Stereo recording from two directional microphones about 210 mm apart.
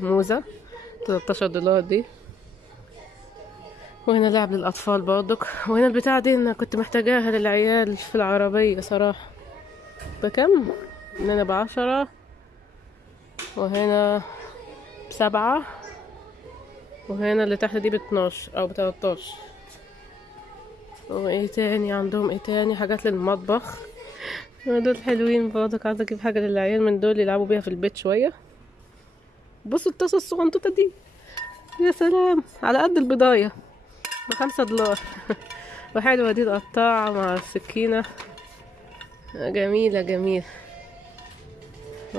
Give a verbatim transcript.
موزة تلتاشر دولار دي. وهنا لعب للأطفال برضك. وهنا البتاعة دي أنا كنت محتاجاها للعيال في العربية صراحة. بكم؟ هنا بعشرة وهنا بسبعة وهنا اللي تحت دي باتناشر أو بتلاتاشر. وايه تاني عندهم؟ ايه تاني؟ حاجات للمطبخ. دول حلوين برضك. عايزة اجيب حاجة للعيال من دول يلعبوا بيها في البيت شوية. بصوا الطاسة الصغنطوطة دي، يا سلام، على قد البضاية بخمسة دولار. وحلوة دي تقطعها مع السكينة، جميلة جميلة.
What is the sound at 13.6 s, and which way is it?
A woman's voice, 15° left (ahead or behind).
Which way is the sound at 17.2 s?
Centre (ahead or behind).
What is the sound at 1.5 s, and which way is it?
Speech, 15° right (ahead or behind).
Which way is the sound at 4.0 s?
20° left (ahead or behind).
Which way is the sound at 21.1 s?
15° left (ahead or behind).